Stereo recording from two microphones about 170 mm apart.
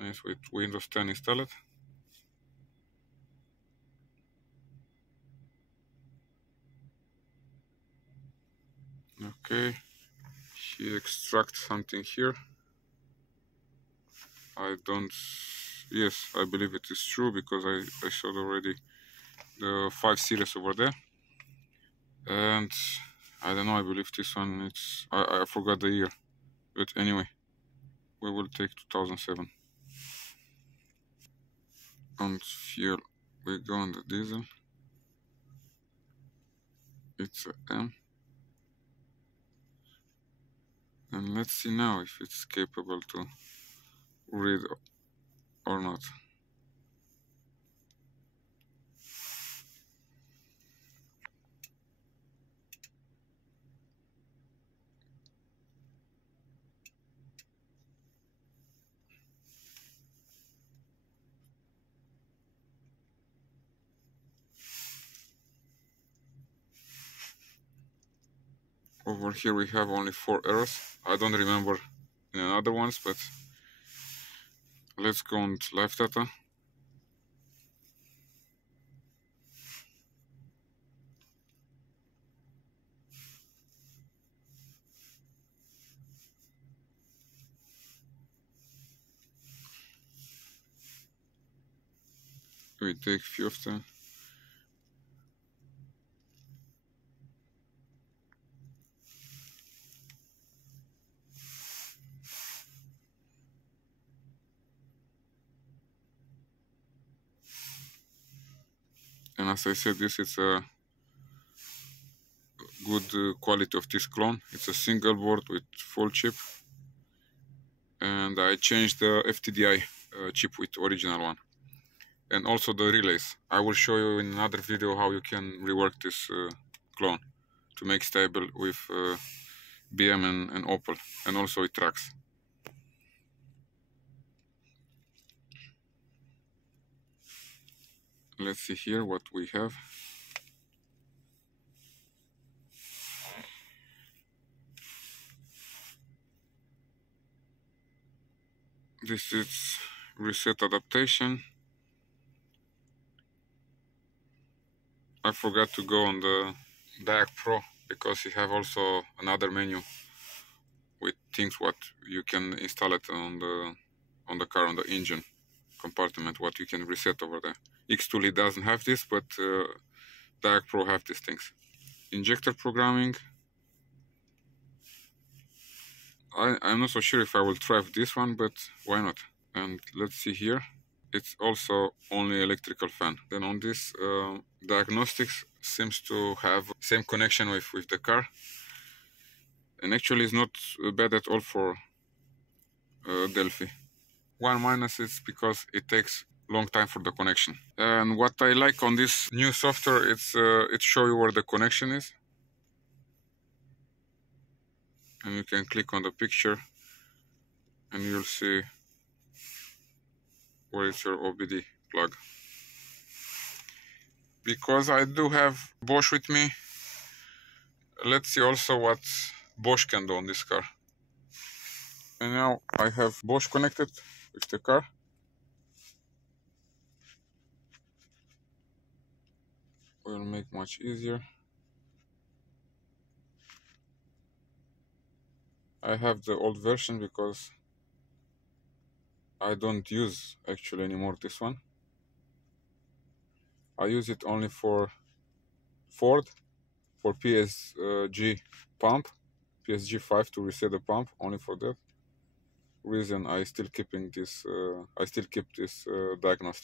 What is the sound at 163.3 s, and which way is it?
Speech, 40° left (ahead or behind).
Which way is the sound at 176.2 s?
35° left (ahead or behind).